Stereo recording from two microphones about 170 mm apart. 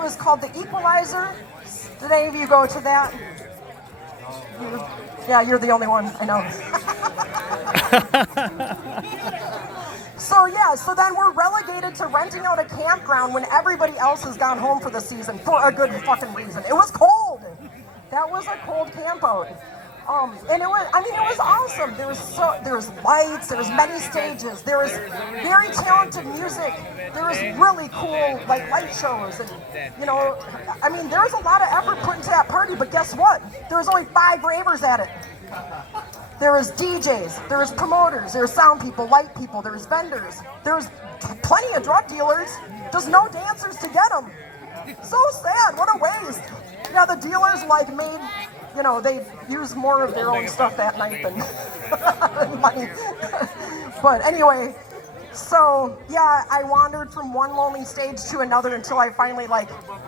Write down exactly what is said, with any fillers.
It was called The Equalizer. Did any of you go to that? You, yeah, you're the only one. I know. So yeah, so then we're relegated to renting out a campground when everybody else has gone home for the season for a good fucking reason. It was cold. That was a cold camp out. Um, and it was, I mean, it was awesome. There was so, there was lights, there was many stages, there was very talented music, there was really cool, like, light shows, and, you know, I mean, there was a lot of effort put into that party, but guess what? There was only five ravers at it. There was D Js, there was promoters, there was sound people, light people, there was vendors, there was plenty of drug dealers, just no dancers to get them. So sad, what a waste. Yeah, the dealers, like, made... You know, they use more of their own stuff that night than money. But anyway, so yeah, I wandered from one lonely stage to another until I finally like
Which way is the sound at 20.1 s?
25° left (ahead or behind).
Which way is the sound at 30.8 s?
25° left (ahead or behind).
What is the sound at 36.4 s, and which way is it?
A woman's voice, 25° left (ahead or behind).